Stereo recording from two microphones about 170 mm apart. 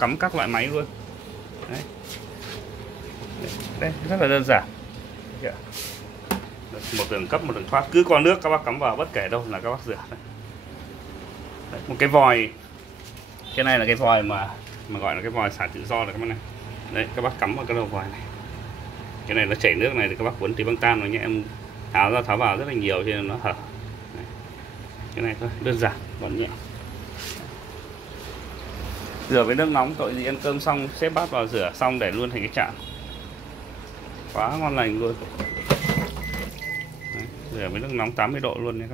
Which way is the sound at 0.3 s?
5° right (ahead or behind).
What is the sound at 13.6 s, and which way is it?
A man's voice, 10° left (ahead or behind).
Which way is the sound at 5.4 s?
25° left (ahead or behind).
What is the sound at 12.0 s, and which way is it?
Speech, 5° left (ahead or behind).